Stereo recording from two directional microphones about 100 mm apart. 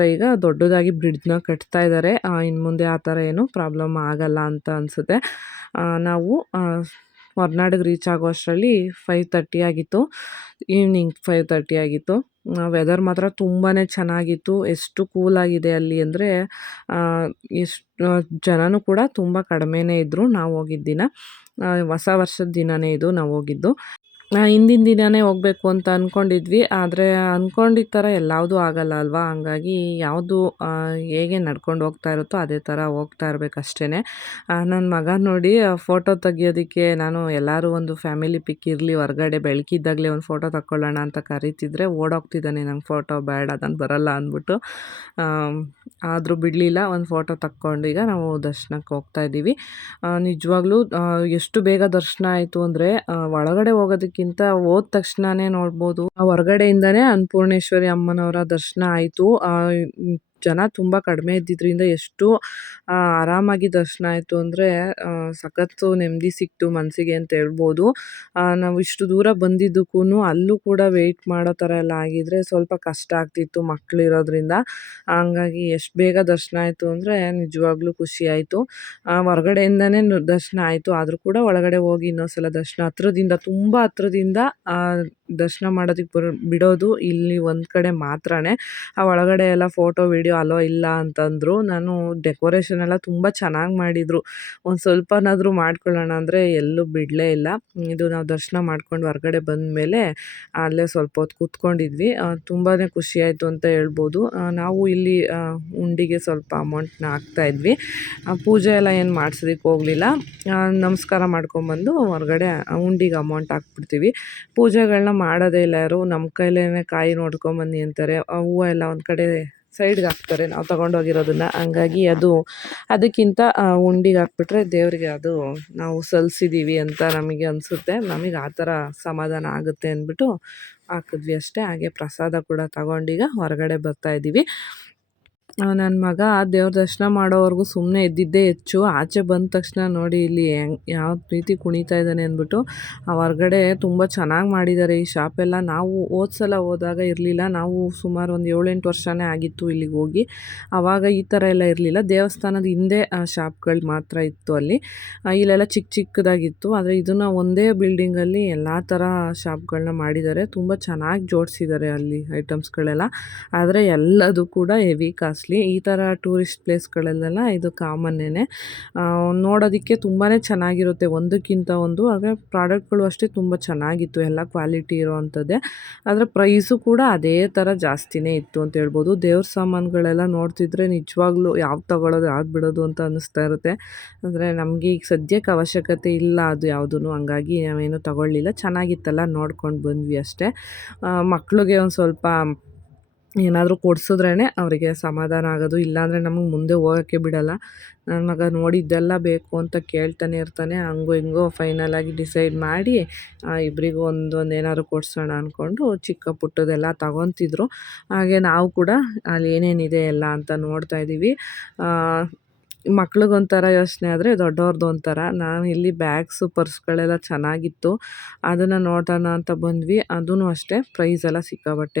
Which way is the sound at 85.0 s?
35° left (ahead or behind).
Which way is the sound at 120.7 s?
10° left (ahead or behind).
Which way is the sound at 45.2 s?
35° left (ahead or behind).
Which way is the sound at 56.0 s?
40° left (ahead or behind).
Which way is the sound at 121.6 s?
25° left (ahead or behind).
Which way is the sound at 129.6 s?
25° left (ahead or behind).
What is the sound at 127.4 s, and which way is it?
Speech, 30° left (ahead or behind).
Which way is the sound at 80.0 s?
25° left (ahead or behind).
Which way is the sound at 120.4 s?
50° left (ahead or behind).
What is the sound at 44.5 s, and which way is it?
Speech, 25° left (ahead or behind).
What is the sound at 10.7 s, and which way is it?
Speech, 45° left (ahead or behind).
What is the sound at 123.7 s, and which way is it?
Speech, 25° left (ahead or behind).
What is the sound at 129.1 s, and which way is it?
A man's voice, 15° left (ahead or behind).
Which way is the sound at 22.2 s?
40° left (ahead or behind).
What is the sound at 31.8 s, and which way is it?
A man's voice, 40° left (ahead or behind).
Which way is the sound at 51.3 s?
40° left (ahead or behind).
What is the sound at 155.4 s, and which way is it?
Speech, 35° left (ahead or behind).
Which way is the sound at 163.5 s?
55° left (ahead or behind).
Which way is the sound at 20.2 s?
30° left (ahead or behind).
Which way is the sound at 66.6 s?
30° left (ahead or behind).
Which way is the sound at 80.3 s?
40° left (ahead or behind).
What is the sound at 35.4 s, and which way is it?
Speech, 35° left (ahead or behind).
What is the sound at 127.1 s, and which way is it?
A man's voice, 15° left (ahead or behind).